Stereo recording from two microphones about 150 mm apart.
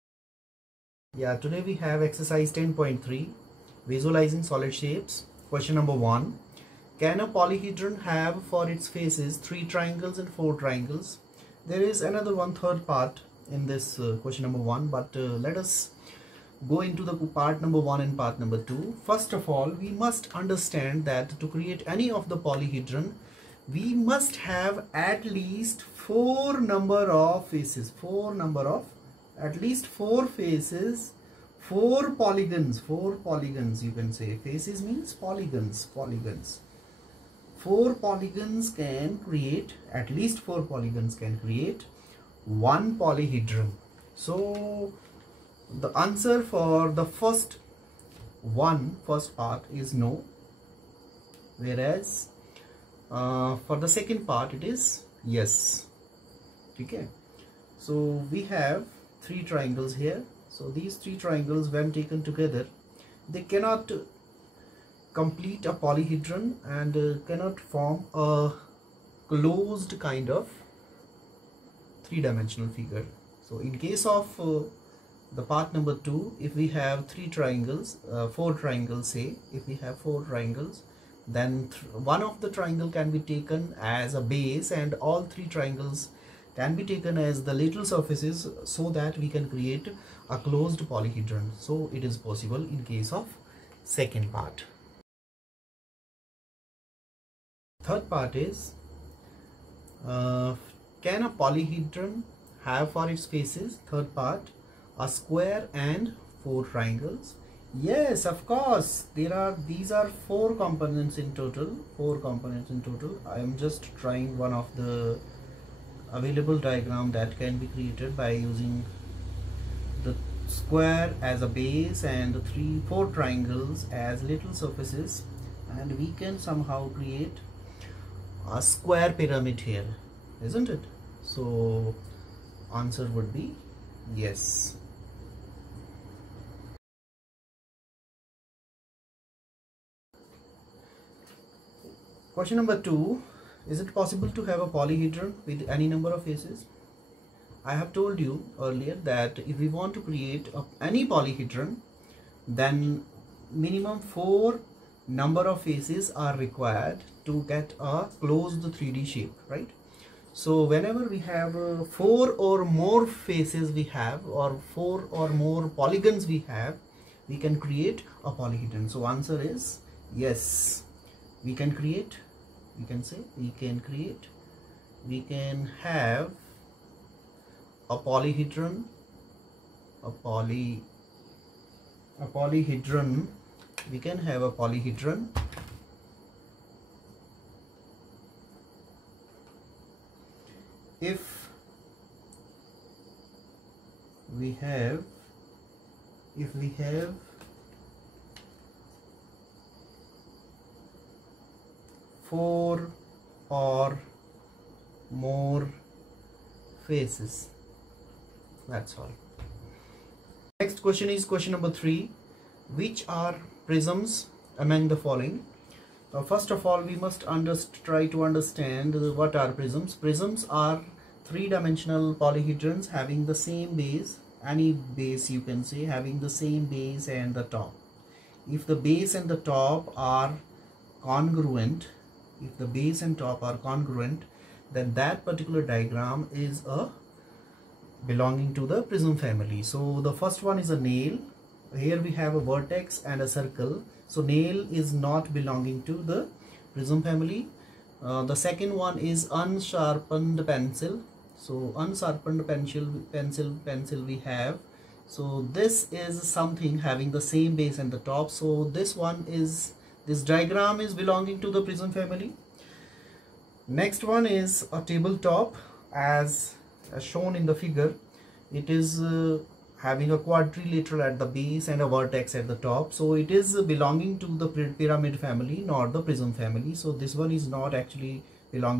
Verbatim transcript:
Yeah, today we have exercise ten point three, visualizing solid shapes. Question number one. Can a polyhedron have for its faces three triangles and four triangles? There is another one third part in this uh, question number one, but uh, let us go into the part number one and part number two. First of all, we must understand that to create any of the polyhedron, we must have at least four number of faces, four number of at least four faces, four polygons, four polygons you can say. Faces means polygons, polygons. Four polygons can create, at least four polygons can create one polyhedron. So the answer for the first one, first part is no. Whereas uh, for the second part it is yes. Okay. So we have three triangles here. So these three triangles, when taken together, they cannot complete a polyhedron and uh, cannot form a closed kind of three-dimensional figure. So in case of uh, the part number two, if we have three triangles, uh, four triangles say, if we have four triangles, then th one of the triangle can be taken as a base and all three triangles can be taken as the lateral surfaces, so that we can create a closed polyhedron. So it is possible in case of second part. Third part is, uh, can a polyhedron have for its faces, third part, a square and four triangles? Yes, of course. There are, these are four components in total, four components in total. I am just trying one of the available diagram that can be created by using the square as a base and three four triangles as little surfaces, and we can somehow create a square pyramid here, isn't it? So answer would be yes. Question number two. Is it possible to have a polyhedron with any number of faces? I have told you earlier that if we want to create a, any polyhedron, then minimum four number of faces are required to get a closed three D shape, right? So whenever we have uh, four or more faces we have, or four or more polygons we have, we can create a polyhedron. So answer is yes. We can create, we can say, we can create, we can have a polyhedron, a poly, a polyhedron, we can have a polyhedron if we have, if we have four or more faces. That's all. Next question is question number three. Which are prisms among the following? Uh, first of all, we must try to understand uh, what are prisms. Prisms are three-dimensional polyhedrons having the same base, any base you can say, having the same base and the top. If the base and the top are congruent, if the base and top are congruent, then that particular diagram is a belonging to the prism family. So the first one is a nail. Here we have a vertex and a circle. So nail is not belonging to the prism family. Uh, the second one is unsharpened pencil. So unsharpened pencil, pencil, pencil we have. So this is something having the same base and the top. So this one is, this diagram is belonging to the prism family. Next one is a tabletop, as, as shown in the figure. It is uh, having a quadrilateral at the base and a vertex at the top. So it is uh, belonging to the pyramid family, not the prism family. So this one is not actually belonging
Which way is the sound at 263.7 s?
5° right (ahead or behind).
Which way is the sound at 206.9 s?
5° right (ahead or behind).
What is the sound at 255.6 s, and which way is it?
Speech, 5° right (ahead or behind).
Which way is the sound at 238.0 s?
5° right (ahead or behind).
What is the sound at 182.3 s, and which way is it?
Speech, 10° right (ahead or behind).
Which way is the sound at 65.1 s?
5° right (ahead or behind).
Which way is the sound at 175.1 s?
10° right (ahead or behind).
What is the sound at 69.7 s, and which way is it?
Speech, 5° right (ahead or behind).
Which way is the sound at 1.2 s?
5° right (ahead or behind).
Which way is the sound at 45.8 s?
10° right (ahead or behind).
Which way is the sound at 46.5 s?
5° right (ahead or behind).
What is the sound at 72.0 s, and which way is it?
Speech, 5° right (ahead or behind).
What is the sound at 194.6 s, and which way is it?
Speech, 15° right (ahead or behind).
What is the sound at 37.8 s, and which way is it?
Speech, 10° right (ahead or behind).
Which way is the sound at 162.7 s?
5° right (ahead or behind).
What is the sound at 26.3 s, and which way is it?
Speech, 10° right (ahead or behind).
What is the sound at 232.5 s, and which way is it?
Speech, 5° right (ahead or behind).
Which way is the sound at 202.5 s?
10° right (ahead or behind).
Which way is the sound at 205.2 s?
10° right (ahead or behind).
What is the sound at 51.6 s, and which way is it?
Speech, 10° right (ahead or behind).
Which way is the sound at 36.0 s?
30° right (ahead or behind).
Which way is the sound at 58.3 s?
10° right (ahead or behind).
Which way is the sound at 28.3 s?
10° right (ahead or behind).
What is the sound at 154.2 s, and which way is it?
Speech, 10° right (ahead or behind).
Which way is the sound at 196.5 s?
15° right (ahead or behind).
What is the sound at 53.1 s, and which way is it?
Speech, 10° right (ahead or behind).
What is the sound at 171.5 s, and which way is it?
Speech, 10° right (ahead or behind).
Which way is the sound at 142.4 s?
10° right (ahead or behind).